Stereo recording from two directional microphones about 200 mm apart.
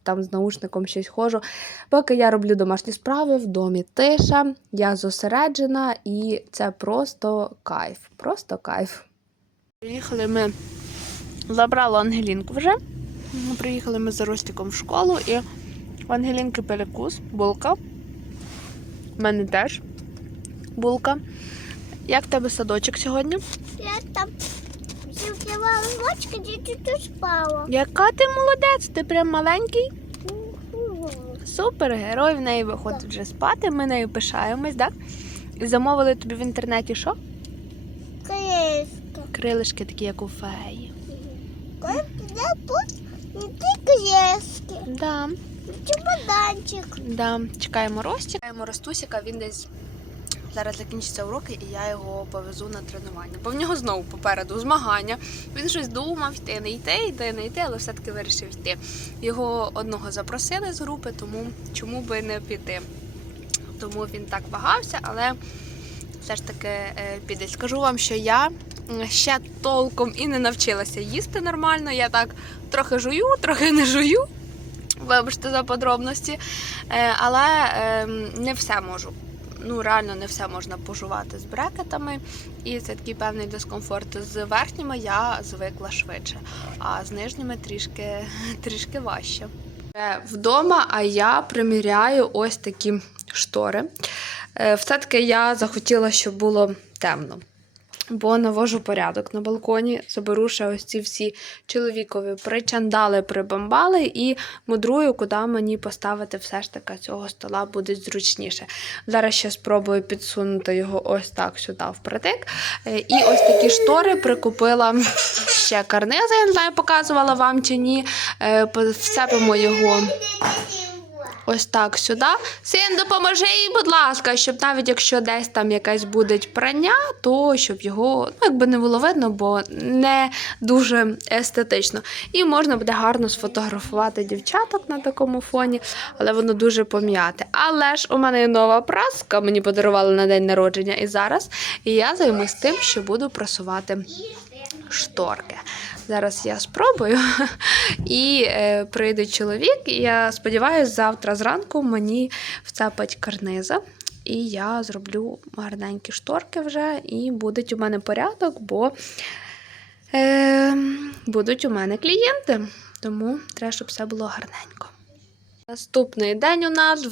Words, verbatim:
там з наушником щось ходжу. Поки я роблю домашні справи, в домі тиша, я зосереджена і це просто кайф, просто кайф. Приїхали ми, забрала Ангелінку вже, приїхали ми за Ростіком в школу і в Ангелінки перекус, булка, в мене теж булка. Як в тебе садочок сьогодні? Я там зівкривала ручки, чуть-чуть спала. Яка ти молодець, ти прям маленький? Супер, герой, в неї виходить вже спати, ми нею пишаємось, так? І замовили тобі в інтернеті що? Крилишки. Крилишки такі, як у феї. Тут не ті крилишки. Да. Чемоданчик. Да. Чекаємо Ростіка, чекаємо Ростусіка, він десь зараз закінчаться уроки і я його повезу на тренування. Бо в нього знову попереду змагання. Він щось думав, йти, не йти, йти, не йти, але все-таки вирішив йти. Його одного запросили з групи, тому чому би не піти. Тому він так вагався, але все ж таки піде. Скажу вам, що я ще толком і не навчилася їсти нормально. Я так трохи жую, трохи не жую. Вибачте за подробності. Але не все можу. Ну, реально не все можна пожувати з брекетами, і це такий певний дискомфорт. З верхніми я звикла швидше, а з нижніми трішки, трішки важче. Вдома, а я приміряю ось такі штори. Все-таки я захотіла, щоб було темно, бо навожу порядок на балконі, заберу ще ось ці всі чоловікові причандали, прибамбали і мудрую, куди мені поставити все ж таки цього стола буде зручніше. Зараз ще спробую підсунути його ось так сюди впритик. І ось такі штори прикупила ще карнизи, я не знаю, показувала вам чи ні. Всепимо його ось так сюди. Син, допоможи їй, будь ласка, щоб навіть якщо десь там якесь буде прання, то щоб його, ну, якби не було видно, бо не дуже естетично. І можна буде гарно сфотографувати дівчаток на такому фоні, але воно дуже пом'яте. Але ж у мене є нова праска, мені подарували на день народження і зараз. І я займусь тим, що буду прасувати шторки. Зараз я спробую, і е, прийде чоловік, і я сподіваюся, завтра зранку мені вцепать карниза, і я зроблю гарненькі шторки вже, і буде у мене порядок, бо е, будуть у мене клієнти, тому треба, щоб все було гарненько. Наступний день у нас.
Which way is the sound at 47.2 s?
5° right (ahead or behind).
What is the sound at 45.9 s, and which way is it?
Speech, 5° left (ahead or behind).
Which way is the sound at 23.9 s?
30° left (ahead or behind).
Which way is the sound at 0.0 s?
20° right (ahead or behind).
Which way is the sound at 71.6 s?
Centre (ahead or behind).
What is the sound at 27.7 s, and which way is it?
Speech, 5° right (ahead or behind).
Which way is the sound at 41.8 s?
15° left (ahead or behind).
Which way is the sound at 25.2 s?
30° left (ahead or behind).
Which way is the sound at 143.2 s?
Centre (ahead or behind).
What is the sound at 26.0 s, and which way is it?
Speech, 30° left (ahead or behind).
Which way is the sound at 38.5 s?
15° left (ahead or behind).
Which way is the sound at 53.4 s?
5° left (ahead or behind).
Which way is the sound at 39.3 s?
10° right (ahead or behind).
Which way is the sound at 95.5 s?
Centre (ahead or behind).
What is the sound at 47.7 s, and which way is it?
Speech, centre (ahead or behind).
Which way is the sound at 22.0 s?
5° right (ahead or behind).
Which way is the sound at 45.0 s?
5° right (ahead or behind).